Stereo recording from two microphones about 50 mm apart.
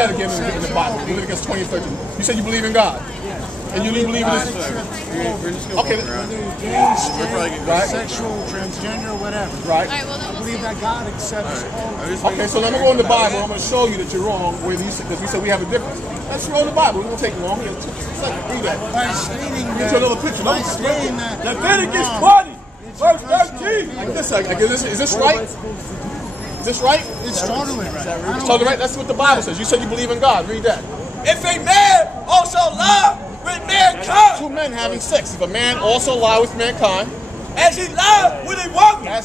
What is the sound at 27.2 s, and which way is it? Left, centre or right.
A man's voice, centre.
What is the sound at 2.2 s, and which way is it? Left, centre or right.
A man's voice, right.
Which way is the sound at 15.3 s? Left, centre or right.
Right.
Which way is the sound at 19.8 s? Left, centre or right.
Right.